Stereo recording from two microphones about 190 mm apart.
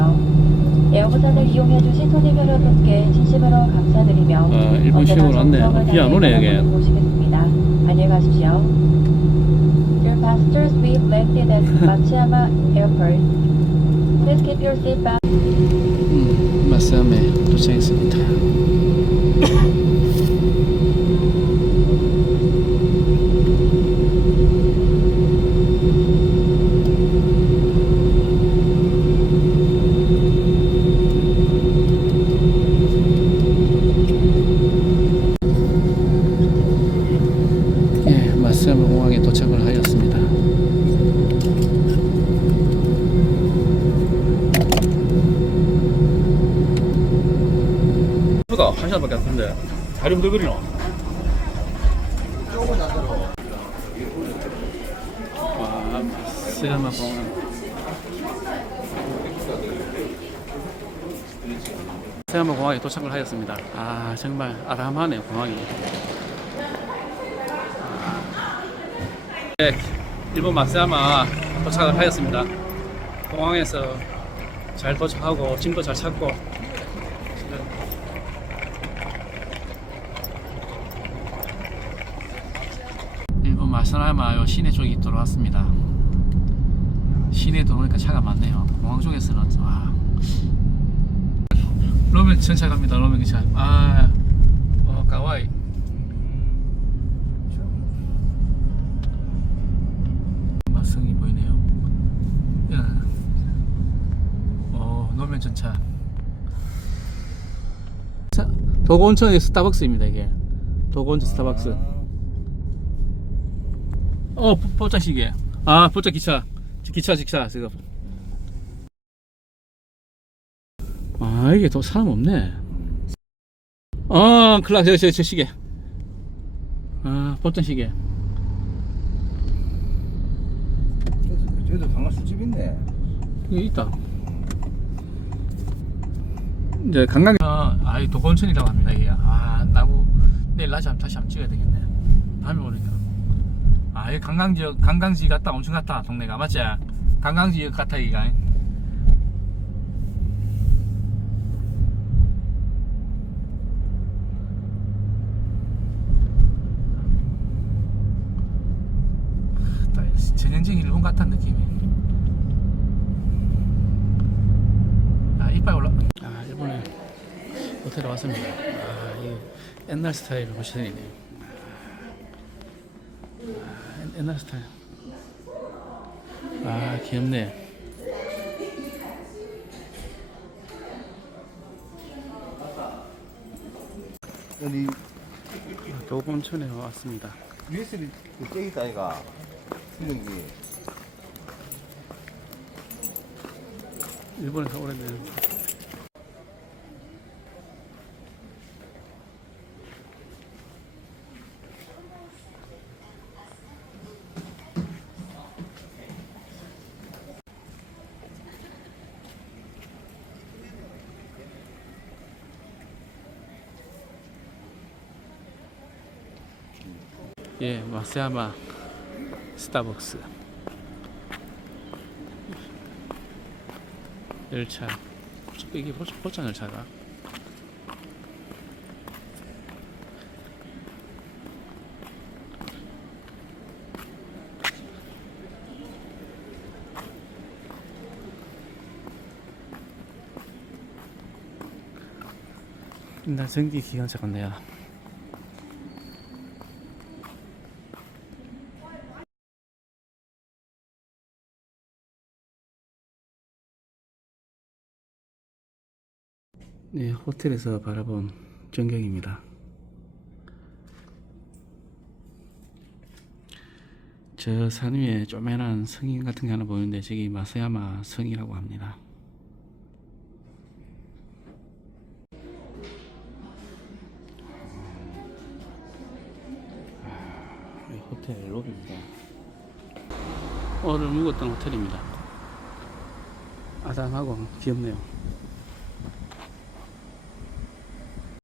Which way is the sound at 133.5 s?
5° left (ahead or behind).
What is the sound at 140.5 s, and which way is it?
Speech, 15° right (ahead or behind).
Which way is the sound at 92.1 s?
Centre (ahead or behind).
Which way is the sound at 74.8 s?
Centre (ahead or behind).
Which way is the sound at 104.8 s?
5° right (ahead or behind).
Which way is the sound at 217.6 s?
Centre (ahead or behind).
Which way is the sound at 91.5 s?
Centre (ahead or behind).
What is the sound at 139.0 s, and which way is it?
Vehicle, 15° right (ahead or behind).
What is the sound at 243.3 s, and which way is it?
Speech, 15° right (ahead or behind).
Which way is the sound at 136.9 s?
10° right (ahead or behind).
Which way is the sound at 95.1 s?
Centre (ahead or behind).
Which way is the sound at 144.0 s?
10° right (ahead or behind).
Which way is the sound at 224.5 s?
5° right (ahead or behind).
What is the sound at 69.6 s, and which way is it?
Speech, centre (ahead or behind).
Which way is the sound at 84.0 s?
5° right (ahead or behind).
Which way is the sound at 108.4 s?
20° right (ahead or behind).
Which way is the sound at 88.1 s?
Centre (ahead or behind).